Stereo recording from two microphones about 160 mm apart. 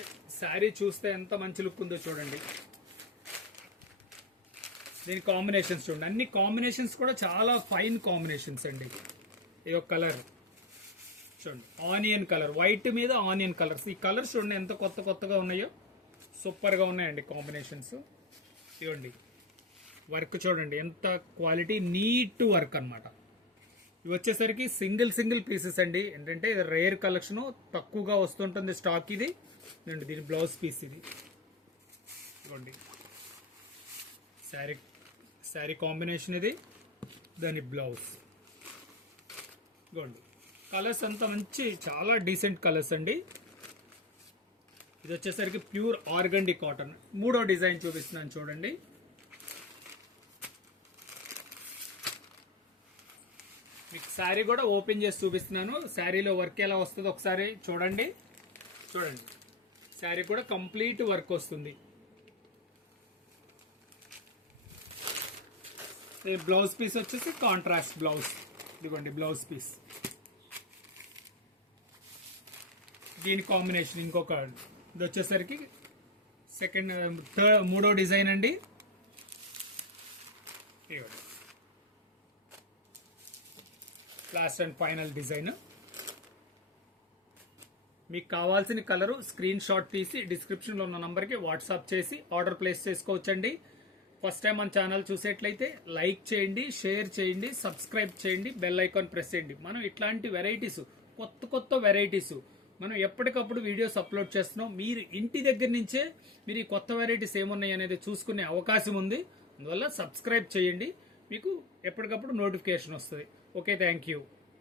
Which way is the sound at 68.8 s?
60° right (ahead or behind).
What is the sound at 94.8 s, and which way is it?
Speech, 30° right (ahead or behind).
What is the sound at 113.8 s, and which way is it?
Speech, 30° right (ahead or behind).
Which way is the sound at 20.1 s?
65° right (ahead or behind).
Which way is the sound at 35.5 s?
50° right (ahead or behind).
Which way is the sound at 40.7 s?
55° right (ahead or behind).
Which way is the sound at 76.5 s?
65° right (ahead or behind).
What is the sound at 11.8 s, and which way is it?
Speech, 60° right (ahead or behind).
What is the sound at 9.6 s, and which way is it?
Speech, 70° right (ahead or behind).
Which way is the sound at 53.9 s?
70° right (ahead or behind).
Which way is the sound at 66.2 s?
60° right (ahead or behind).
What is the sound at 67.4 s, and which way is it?
Chopping, 55° right (ahead or behind).